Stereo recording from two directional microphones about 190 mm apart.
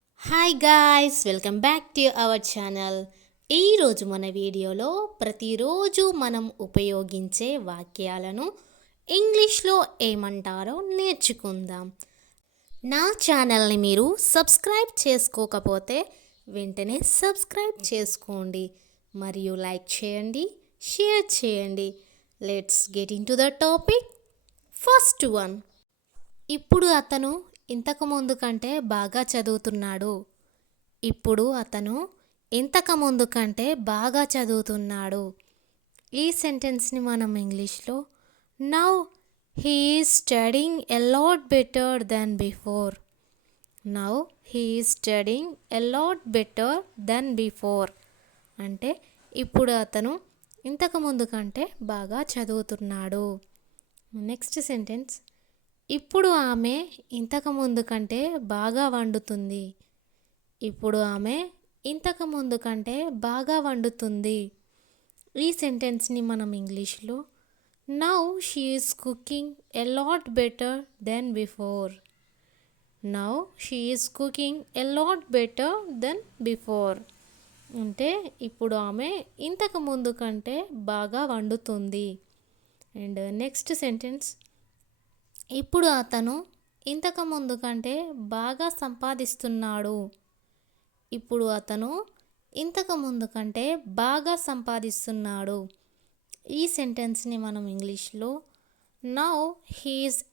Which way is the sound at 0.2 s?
40° right (ahead or behind).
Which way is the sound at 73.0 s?
40° right (ahead or behind).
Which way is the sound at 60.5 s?
40° right (ahead or behind).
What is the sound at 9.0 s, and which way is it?
Speech, 45° right (ahead or behind).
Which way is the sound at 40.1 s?
50° right (ahead or behind).